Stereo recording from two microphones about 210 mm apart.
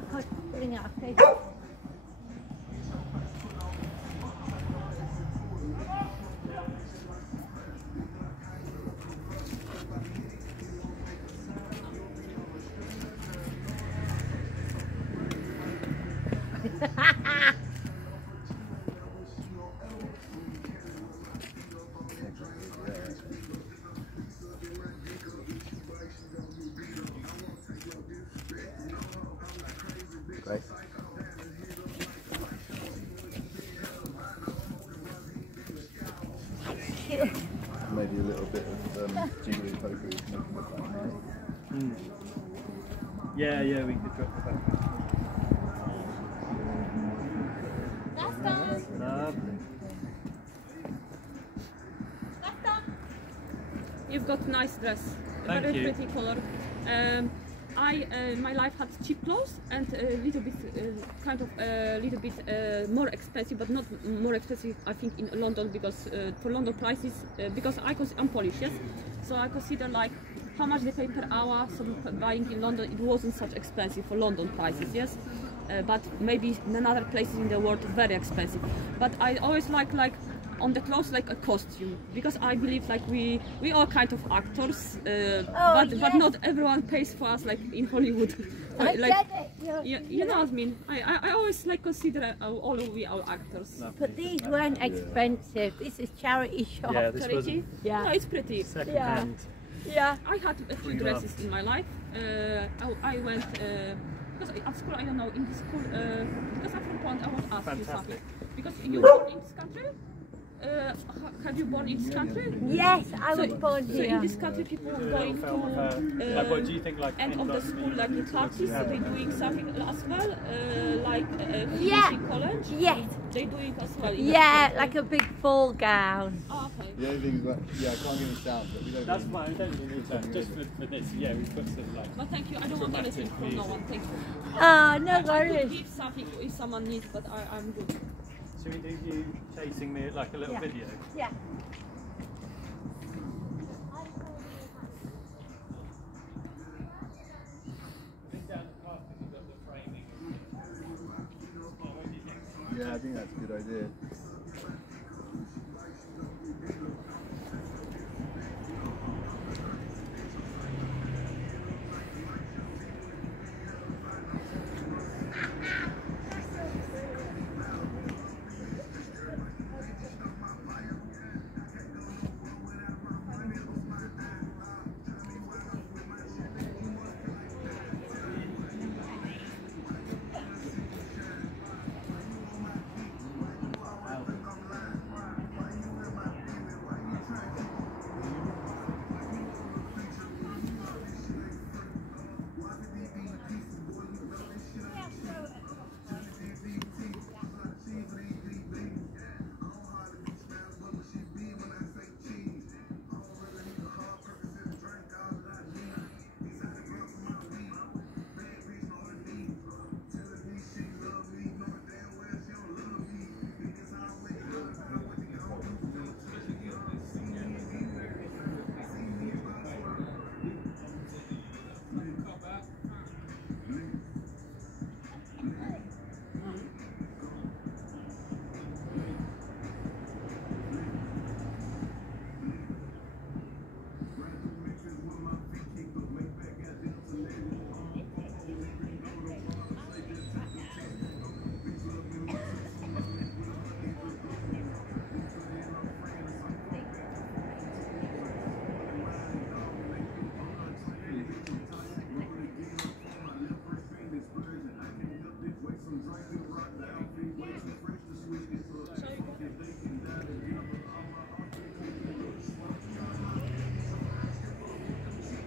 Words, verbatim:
Thôi, tôi nhỏ thêm. Right. Maybe a little bit of um, jiggly poker to make it look like that. Mm. Yeah, yeah, we could drop the back. That's done. Lovely. That's done. You've got a nice dress. Thank Very you. Pretty color. Um, I, uh, my life had cheap clothes and a little bit, uh, kind of a uh, little bit uh, more expensive, but not more expensive, I think, in London, because uh, for London prices, uh, because I I'm Polish, yes, so I consider like how much they pay per hour. So buying in London, it wasn't such expensive for London prices, yes, uh, but maybe in other places in the world very expensive. But I always like like. on the clothes like a costume, because I believe like we we are kind of actors, uh, oh, but yes. but not everyone pays for us like in Hollywood. I like, get it. You're, you, you know what I mean? I, I, I always like consider uh, all of we are actors. But these weren't expensive. This is charity shop. Yeah, this charity. Yeah. No, it's pretty. Second yeah. hand. Yeah. I had a few dresses in my life. Uh, I, I went uh, because at school I don't know in this school uh, because I'm from Poland. I want to ask Fantastic. you something because you were in this country. Uh, have you born in this country? Yes, I so, was born here. So in this country people going to uh, like, what do you think, like, end of the school, like in parties, so they're doing something as well, uh, like uh, yeah. in college? Yes. They're doing as well? Yeah, like a big ball gown. Oh, okay. The only thing is that, yeah, I can't give a shout, but we don't That's fine, I don't really need that. Just for, for this, yeah, we put some like... Well, thank you, I don't want anything from no one, thank you. Oh, no I, worries. I could give something if someone needs, but I, I'm good. Should we do you chasing me like a little yeah. video? Yeah. Yeah, I think that's a good idea.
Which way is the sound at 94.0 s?
5° right (ahead or behind).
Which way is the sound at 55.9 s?
55° right (ahead or behind).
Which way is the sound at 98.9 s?
Centre (ahead or behind).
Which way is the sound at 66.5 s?
50° right (ahead or behind).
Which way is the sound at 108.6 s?
55° right (ahead or behind).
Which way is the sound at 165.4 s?
Centre (ahead or behind).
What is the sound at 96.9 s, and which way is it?
Speech, 15° left (ahead or behind).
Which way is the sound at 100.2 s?
55° right (ahead or behind).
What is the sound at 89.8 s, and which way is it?
Speech, 55° right (ahead or behind).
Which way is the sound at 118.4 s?
40° right (ahead or behind).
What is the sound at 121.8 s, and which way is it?
Speech, 5° right (ahead or behind).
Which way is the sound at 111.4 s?
55° right (ahead or behind).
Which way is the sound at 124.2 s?
Centre (ahead or behind).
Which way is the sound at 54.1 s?
50° right (ahead or behind).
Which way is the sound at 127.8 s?
Centre (ahead or behind).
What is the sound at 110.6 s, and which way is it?
Vehicle, 55° right (ahead or behind).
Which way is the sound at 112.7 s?
10° right (ahead or behind).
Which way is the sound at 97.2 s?
40° right (ahead or behind).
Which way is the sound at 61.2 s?
55° right (ahead or behind).